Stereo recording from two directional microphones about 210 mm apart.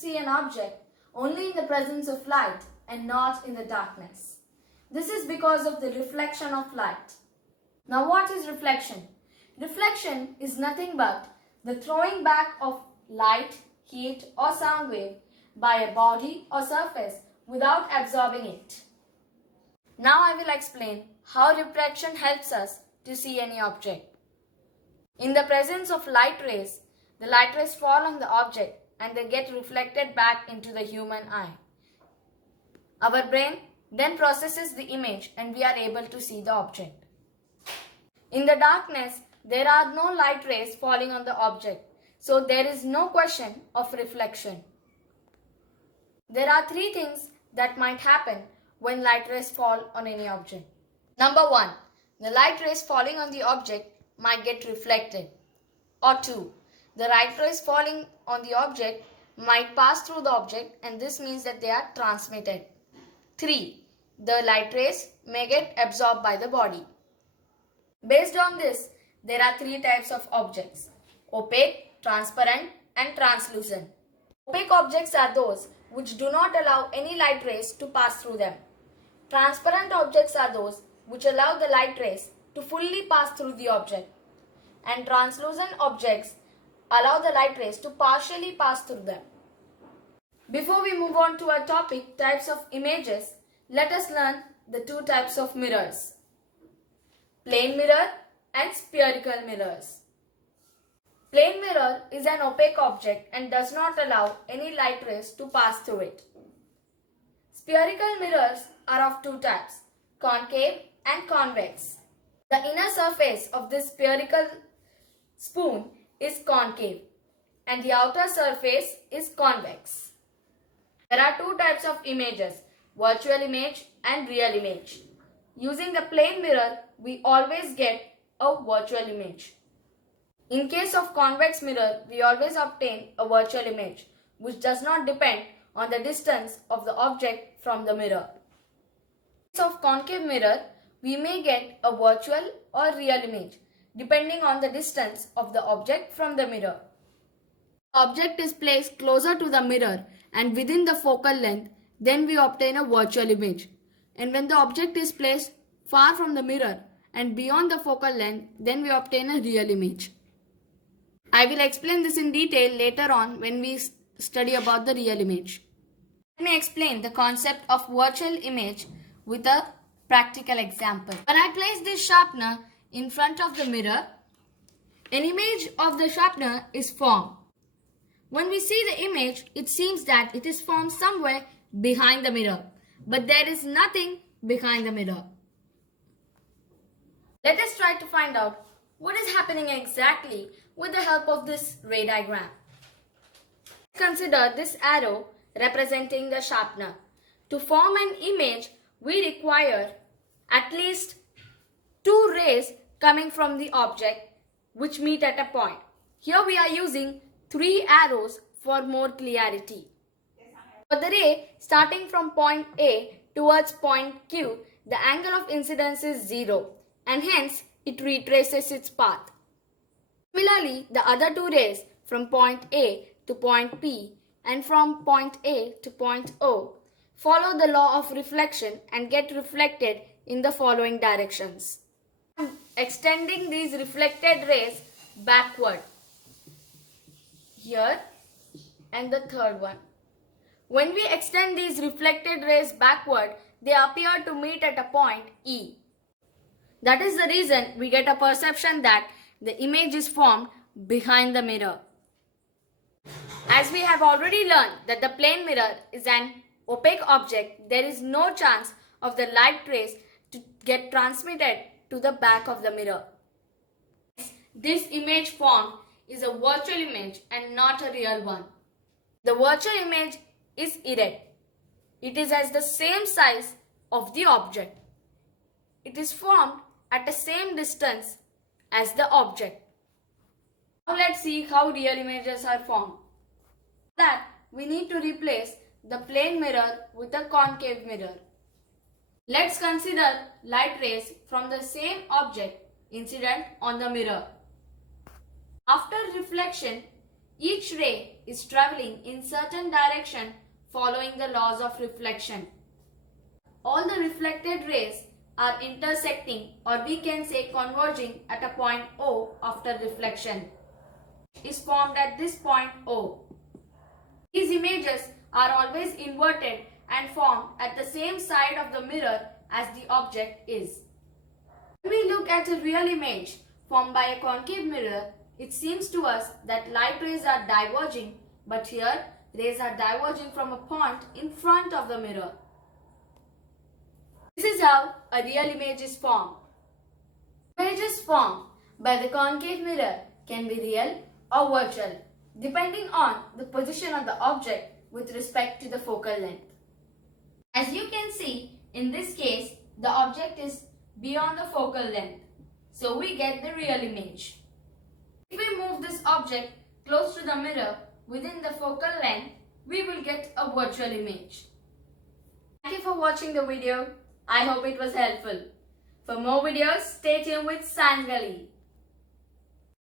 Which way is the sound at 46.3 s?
45° left (ahead or behind).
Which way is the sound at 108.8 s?
45° left (ahead or behind).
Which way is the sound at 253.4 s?
50° left (ahead or behind).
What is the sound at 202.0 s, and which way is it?
A woman's voice, 55° left (ahead or behind).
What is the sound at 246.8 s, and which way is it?
A woman's voice, 55° left (ahead or behind).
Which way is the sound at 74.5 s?
40° left (ahead or behind).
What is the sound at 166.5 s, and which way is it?
A woman's voice, 45° left (ahead or behind).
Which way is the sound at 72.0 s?
35° left (ahead or behind).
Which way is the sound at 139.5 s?
45° left (ahead or behind).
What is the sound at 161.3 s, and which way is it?
A woman's voice, 40° left (ahead or behind).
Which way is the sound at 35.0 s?
50° left (ahead or behind).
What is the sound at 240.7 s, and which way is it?
A woman's voice, 50° left (ahead or behind).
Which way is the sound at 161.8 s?
40° left (ahead or behind).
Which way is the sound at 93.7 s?
45° left (ahead or behind).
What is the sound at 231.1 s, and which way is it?
A woman's voice, 40° left (ahead or behind).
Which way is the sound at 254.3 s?
50° left (ahead or behind).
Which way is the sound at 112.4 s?
45° left (ahead or behind).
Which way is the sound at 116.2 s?
45° left (ahead or behind).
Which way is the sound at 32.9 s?
55° left (ahead or behind).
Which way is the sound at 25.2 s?
50° left (ahead or behind).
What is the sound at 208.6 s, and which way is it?
A woman's voice, 50° left (ahead or behind).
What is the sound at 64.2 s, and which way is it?
A woman's voice, 40° left (ahead or behind).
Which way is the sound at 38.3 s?
50° left (ahead or behind).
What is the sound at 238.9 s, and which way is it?
A woman's voice, 45° left (ahead or behind).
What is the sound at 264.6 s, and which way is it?
A woman's voice, 50° left (ahead or behind).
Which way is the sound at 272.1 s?
50° left (ahead or behind).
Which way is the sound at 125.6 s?
40° left (ahead or behind).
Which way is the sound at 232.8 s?
45° left (ahead or behind).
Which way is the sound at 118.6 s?
45° left (ahead or behind).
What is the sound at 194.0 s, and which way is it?
A woman's voice, 50° left (ahead or behind).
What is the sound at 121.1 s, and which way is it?
A woman's voice, 40° left (ahead or behind).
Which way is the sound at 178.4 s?
40° left (ahead or behind).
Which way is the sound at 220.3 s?
45° left (ahead or behind).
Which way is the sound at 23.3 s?
50° left (ahead or behind).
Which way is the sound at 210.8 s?
45° left (ahead or behind).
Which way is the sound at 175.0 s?
40° left (ahead or behind).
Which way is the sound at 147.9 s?
40° left (ahead or behind).